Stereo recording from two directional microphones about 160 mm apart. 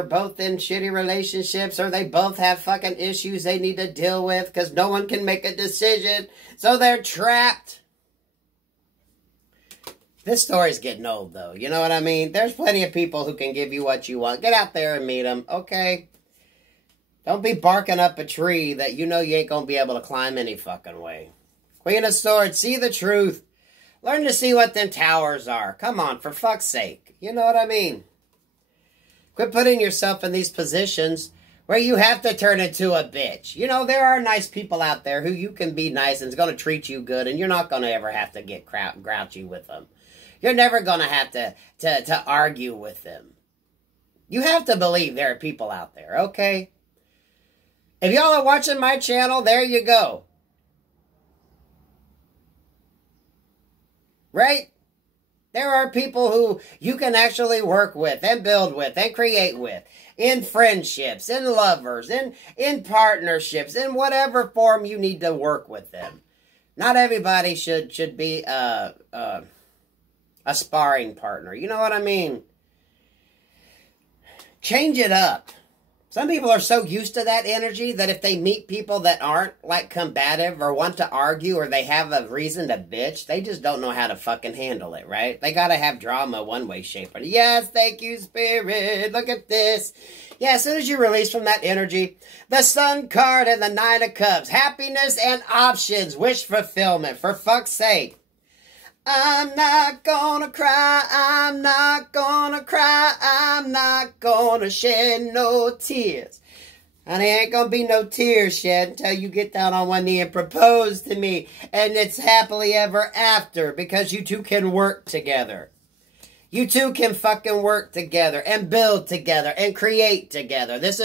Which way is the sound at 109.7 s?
15° right (ahead or behind).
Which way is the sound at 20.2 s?
10° right (ahead or behind).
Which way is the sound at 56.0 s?
15° right (ahead or behind).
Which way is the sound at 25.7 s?
15° right (ahead or behind).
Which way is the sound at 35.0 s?
15° right (ahead or behind).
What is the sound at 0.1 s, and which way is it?
Speech, 10° right (ahead or behind).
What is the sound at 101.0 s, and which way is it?
Female singing, 15° right (ahead or behind).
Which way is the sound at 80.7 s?
15° right (ahead or behind).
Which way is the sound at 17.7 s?
10° right (ahead or behind).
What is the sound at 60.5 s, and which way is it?
Speech, 15° right (ahead or behind).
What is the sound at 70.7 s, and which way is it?
Speech, 15° right (ahead or behind).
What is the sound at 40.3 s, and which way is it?
Speech, 20° right (ahead or behind).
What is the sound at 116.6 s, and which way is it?
Speech, 10° right (ahead or behind).